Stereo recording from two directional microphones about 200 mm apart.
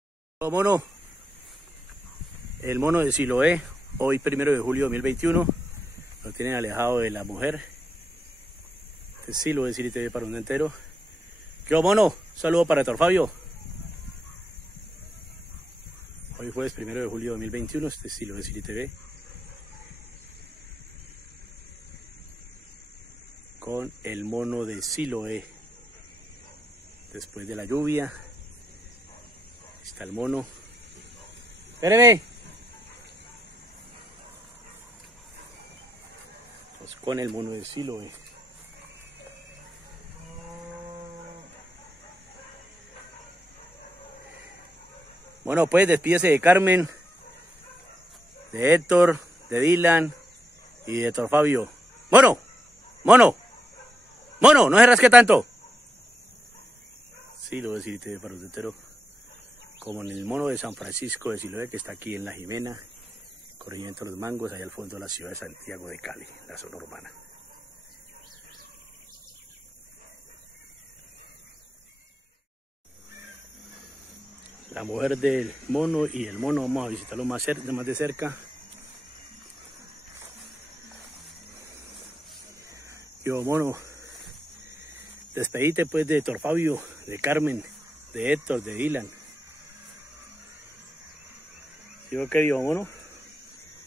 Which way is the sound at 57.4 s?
5° right (ahead or behind).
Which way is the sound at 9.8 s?
5° right (ahead or behind).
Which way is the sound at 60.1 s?
5° right (ahead or behind).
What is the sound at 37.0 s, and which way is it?
A man's voice, 15° right (ahead or behind).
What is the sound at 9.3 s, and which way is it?
Speech, 20° right (ahead or behind).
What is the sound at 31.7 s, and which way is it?
Speech, 15° right (ahead or behind).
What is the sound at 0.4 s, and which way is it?
Speech, 10° right (ahead or behind).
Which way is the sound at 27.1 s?
Centre (ahead or behind).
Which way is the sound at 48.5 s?
10° right (ahead or behind).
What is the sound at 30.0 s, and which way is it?
Speech, 5° right (ahead or behind).